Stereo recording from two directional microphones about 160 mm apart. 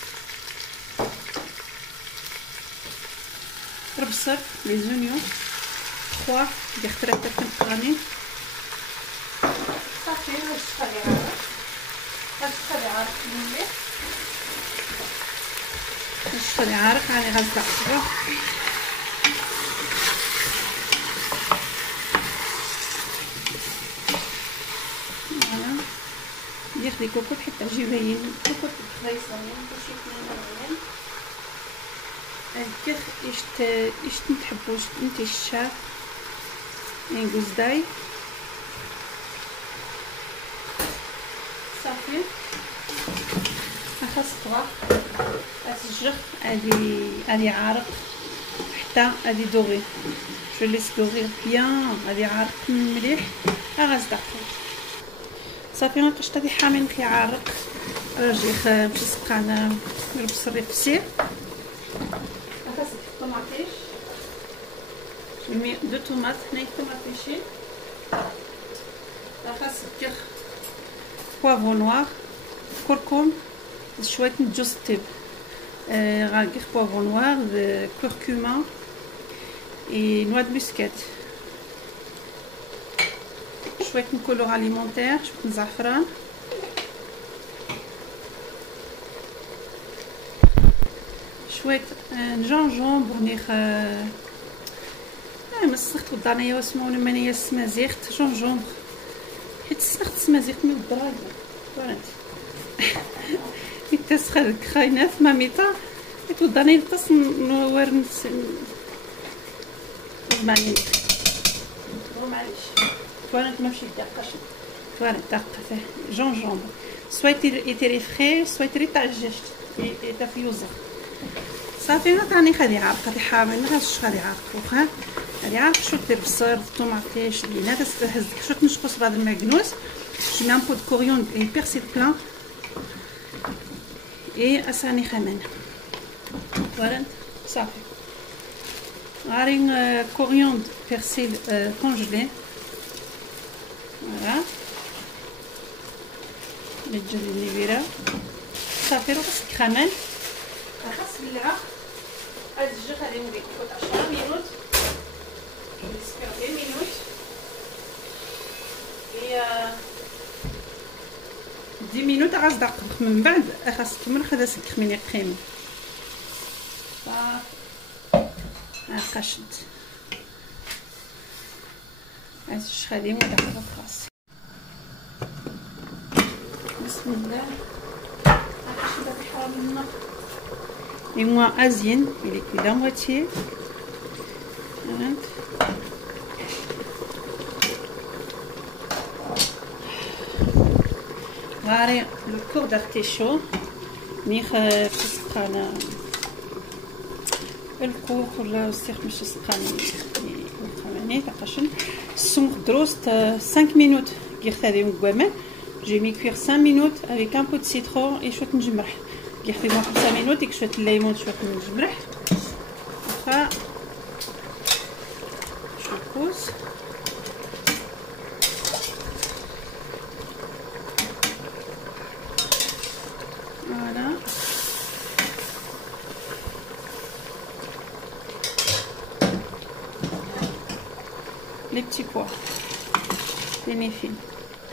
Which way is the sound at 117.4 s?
50° left (ahead or behind).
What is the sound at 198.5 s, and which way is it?
Speech, 50° left (ahead or behind).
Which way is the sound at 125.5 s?
75° left (ahead or behind).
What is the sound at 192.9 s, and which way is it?
Speech, 55° left (ahead or behind).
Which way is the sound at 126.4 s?
90° left.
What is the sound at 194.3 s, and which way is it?
Speech, 40° left (ahead or behind).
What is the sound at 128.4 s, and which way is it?
Speech, 70° left (ahead or behind).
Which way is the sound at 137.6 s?
65° left (ahead or behind).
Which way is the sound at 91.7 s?
65° left (ahead or behind).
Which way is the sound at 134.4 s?
85° left.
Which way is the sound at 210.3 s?
40° left (ahead or behind).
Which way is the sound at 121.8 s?
85° left.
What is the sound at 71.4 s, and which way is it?
Speech, 65° left (ahead or behind).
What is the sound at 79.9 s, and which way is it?
Speech, 60° left (ahead or behind).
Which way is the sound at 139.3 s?
65° left (ahead or behind).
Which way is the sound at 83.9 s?
90° left.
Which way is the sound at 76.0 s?
75° left (ahead or behind).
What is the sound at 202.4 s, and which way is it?
Speech, 40° left (ahead or behind).